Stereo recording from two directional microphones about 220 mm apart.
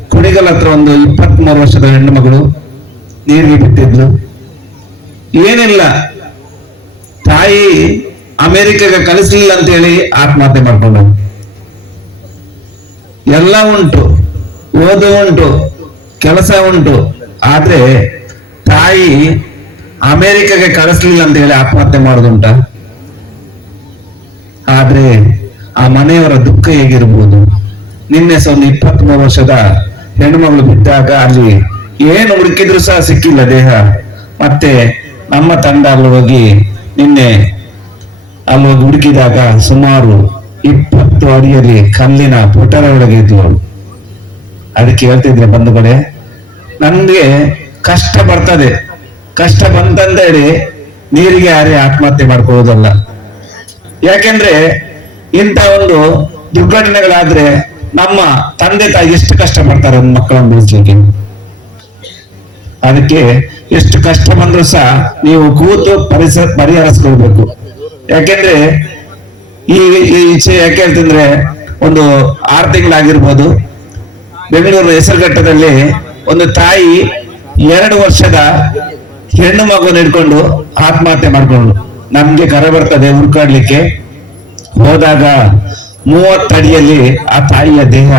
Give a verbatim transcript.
ಕುಣಿಗಲ್ ಹತ್ರ ಒಂದು ಇಪ್ಪತ್ತ್ ಮೂರು ವರ್ಷದ ಹೆಣ್ಣು ಮಗಳು ನೀರಿಗೆ ಬಿಟ್ಟಿದ್ಲು. ಏನಿಲ್ಲ, ತಾಯಿ ಅಮೆರಿಕಾಗೆ ಕಳಿಸ್ಲಿಲ್ಲ ಅಂತ ಹೇಳಿ ಆತ್ಮಹತ್ಯೆ ಮಾಡ್ಕೊಂಡು. ಎಲ್ಲ ಉಂಟು, ಓದು ಉಂಟು, ಕೆಲಸ ಉಂಟು, ಆದ್ರೆ ತಾಯಿ ಅಮೆರಿಕಾಗೆ ಕಳಿಸ್ಲಿಲ್ಲ ಅಂತ ಹೇಳಿ ಆತ್ಮಹತ್ಯೆ ಮಾಡೋದುಂಟ? ಆದ್ರೆ ಆ ಮನೆಯವರ ದುಃಖ ಹೇಗಿರ್ಬೋದು? ನಿನ್ನೆ ಒಂದು ಇಪ್ಪತ್ತ್ ಮೂರು ವರ್ಷದ ಹೆಣ್ಣುಮಗಳು ಬಿದ್ದಾಗ ಅಲ್ಲಿ ಏನು ಹುಡುಕಿದ್ರು ಸಹ ಸಿಕ್ಕಿಲ್ಲ ದೇಹ. ಮತ್ತೆ ನಮ್ಮ ತಂಡ ಅಲ್ಲಿ ಹೋಗಿ ನಿನ್ನೆ ಅಲ್ಲಿ ಹೋಗಿ ಹುಡುಕಿದಾಗ ಸುಮಾರು ಇಪ್ಪತ್ತು ಅಡಿಯಲ್ಲಿ ಕಲ್ಲಿನ ಪೊಟರ ಒಳಗೆ ಇದ್ಲು. ಅದಕ್ಕೆ ಹೇಳ್ತಿದ್ರೆ ಬಂಧುಗಳೇ, ನನ್ಗೆ ಕಷ್ಟ ಬರ್ತದೆ, ಕಷ್ಟ ಬಂತಂತ ಹೇಳಿ ನೀರಿಗೆ ಯಾರೇ ಆತ್ಮಹತ್ಯೆ ಮಾಡ್ಕೊಳ್ಳೋದಲ್ಲ. ಯಾಕೆಂದ್ರೆ ಇಂಥ ಒಂದು ದುರ್ಘಟನೆಗಳಾದ್ರೆ ನಮ್ಮ ತಂದೆ ತಾಯಿ ಎಷ್ಟು ಕಷ್ಟ ಪಡ್ತಾರೆ ಒಂದು ಮಕ್ಕಳನ್ನು ಬೆಳೆಸ್ಲಿಕ್ಕೆ. ಅದಕ್ಕೆ ಎಷ್ಟು ಕಷ್ಟ ಬಂದ್ರು ಸಹ ನೀವು ಕೂತು ಪರಿಸ ಪರಿಹರಿಸ್ಕೊಳ್ಬೇಕು. ಯಾಕೆಂದ್ರೆ ಈ ಈಚೆ ಯಾಕೆ ಹೇಳ್ತಂದ್ರೆ ಒಂದು ಆರು ತಿಂಗಳಾಗಿರ್ಬೋದು, ಬೆಂಗಳೂರು ಹೆಸರುಘಟ್ಟದಲ್ಲಿ ಒಂದು ತಾಯಿ ಎರಡು ವರ್ಷದ ಹೆಣ್ಣು ಮಗುವನ್ನು ಹಿಡ್ಕೊಂಡು ಆತ್ಮಹತ್ಯೆ ಮಾಡ್ಕೊಂಡು. ನಮ್ಗೆ ಕರೆ ಬರ್ತದೆ ಹುಡ್ಕಾಡ್ಲಿಕ್ಕೆ ಹೋದಾಗ ಮೂವತ್ತಡಿಯಲ್ಲಿ ಆ ತಾಯಿಯ ದೇಹ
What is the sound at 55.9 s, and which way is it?
A man's voice, 35° right (ahead or behind).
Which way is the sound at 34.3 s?
45° right (ahead or behind).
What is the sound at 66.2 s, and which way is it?
A man's voice, 35° right (ahead or behind).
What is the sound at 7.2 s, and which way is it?
A man's voice, 50° right (ahead or behind).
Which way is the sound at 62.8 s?
35° right (ahead or behind).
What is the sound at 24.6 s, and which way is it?
A man's voice, 50° right (ahead or behind).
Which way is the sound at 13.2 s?
50° right (ahead or behind).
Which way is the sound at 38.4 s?
35° right (ahead or behind).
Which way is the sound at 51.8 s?
35° right (ahead or behind).